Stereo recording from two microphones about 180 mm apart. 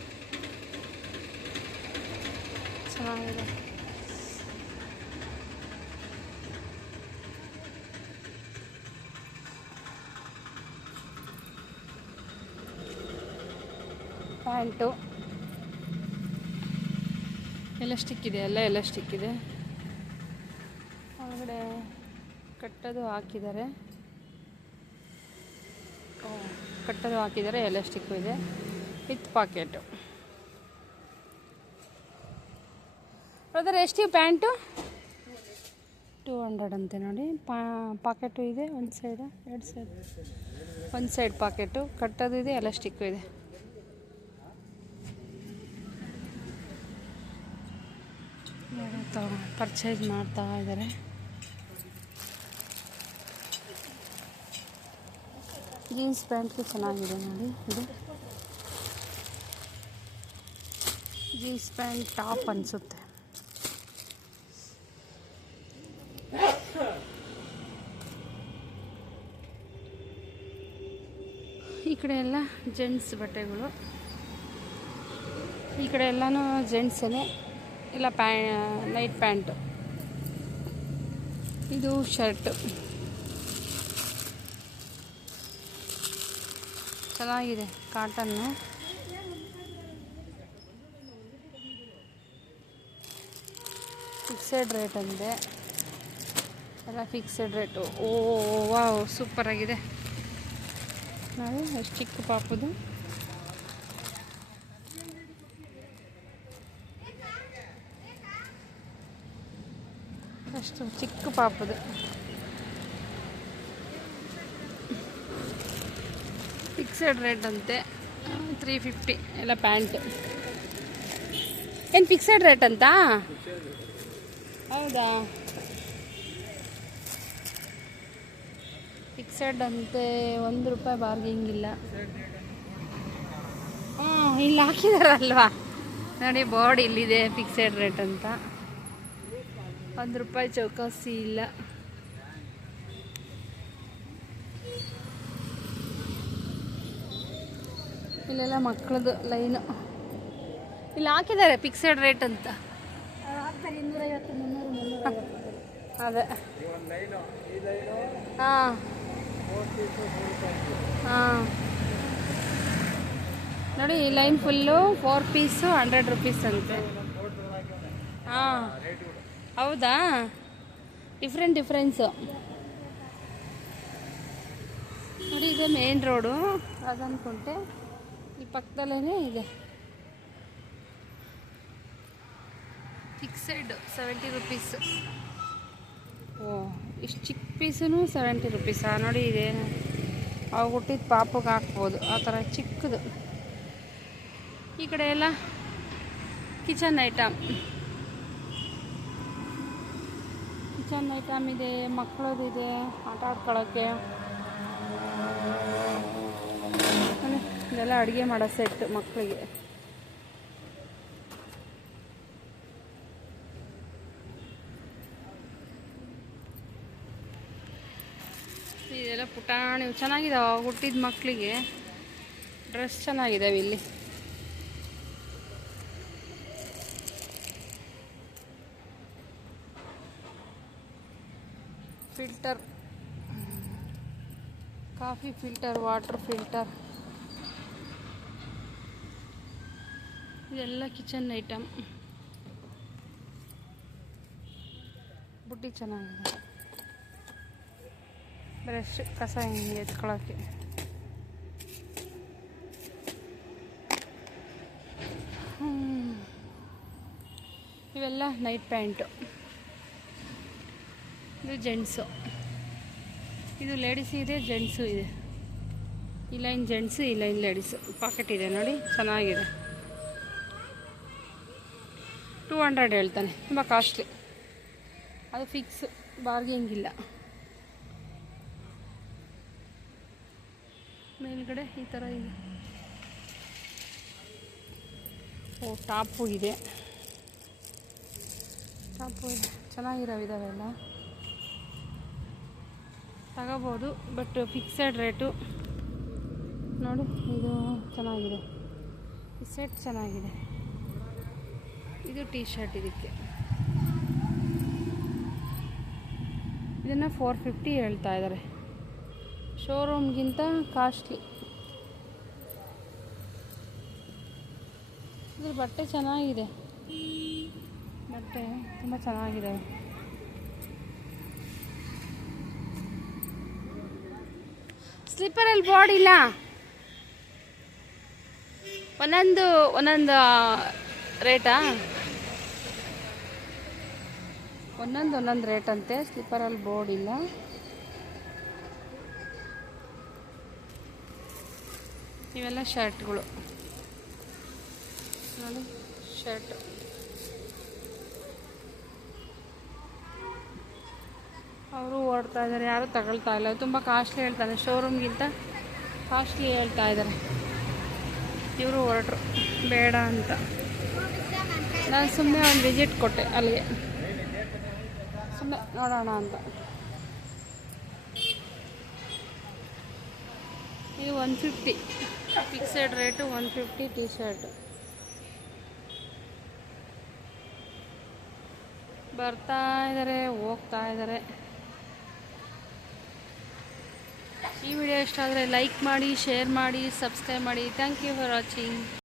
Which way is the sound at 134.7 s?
25° right (ahead or behind).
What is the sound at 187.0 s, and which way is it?
Speech, 25° right (ahead or behind).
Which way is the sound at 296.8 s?
5° left (ahead or behind).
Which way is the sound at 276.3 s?
20° right (ahead or behind).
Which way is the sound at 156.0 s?
15° right (ahead or behind).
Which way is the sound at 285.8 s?
10° right (ahead or behind).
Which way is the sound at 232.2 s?
15° right (ahead or behind).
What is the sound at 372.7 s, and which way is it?
Speech, centre (ahead or behind).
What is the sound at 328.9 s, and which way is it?
Speech, 15° right (ahead or behind).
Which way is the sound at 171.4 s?
20° left (ahead or behind).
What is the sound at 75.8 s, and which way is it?
A woman's voice, 10° right (ahead or behind).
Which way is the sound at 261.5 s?
Centre (ahead or behind).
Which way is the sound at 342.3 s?
5° right (ahead or behind).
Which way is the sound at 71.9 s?
10° right (ahead or behind).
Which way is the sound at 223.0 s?
20° right (ahead or behind).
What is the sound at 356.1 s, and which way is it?
A woman's voice, 30° right (ahead or behind).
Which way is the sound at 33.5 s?
5° right (ahead or behind).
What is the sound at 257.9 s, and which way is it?
A woman's voice, 20° right (ahead or behind).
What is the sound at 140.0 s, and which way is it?
A woman's voice, 15° right (ahead or behind).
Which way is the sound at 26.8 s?
10° right (ahead or behind).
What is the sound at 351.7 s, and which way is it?
Speech, 5° right (ahead or behind).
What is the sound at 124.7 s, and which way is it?
Speech, 40° right (ahead or behind).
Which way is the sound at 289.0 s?
Centre (ahead or behind).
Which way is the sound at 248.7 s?
15° right (ahead or behind).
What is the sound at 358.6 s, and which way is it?
Speech, 10° right (ahead or behind).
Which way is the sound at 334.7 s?
25° right (ahead or behind).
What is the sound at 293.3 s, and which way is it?
Speech, 10° right (ahead or behind).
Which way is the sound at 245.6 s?
10° right (ahead or behind).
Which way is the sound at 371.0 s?
20° right (ahead or behind).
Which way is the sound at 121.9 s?
20° right (ahead or behind).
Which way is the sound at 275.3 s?
30° right (ahead or behind).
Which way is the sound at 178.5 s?
25° right (ahead or behind).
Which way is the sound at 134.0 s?
45° right (ahead or behind).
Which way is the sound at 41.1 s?
15° right (ahead or behind).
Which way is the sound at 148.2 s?
20° right (ahead or behind).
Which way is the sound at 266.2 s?
20° right (ahead or behind).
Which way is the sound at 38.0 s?
10° right (ahead or behind).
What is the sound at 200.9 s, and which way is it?
Speech, 25° right (ahead or behind).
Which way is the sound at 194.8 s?
5° right (ahead or behind).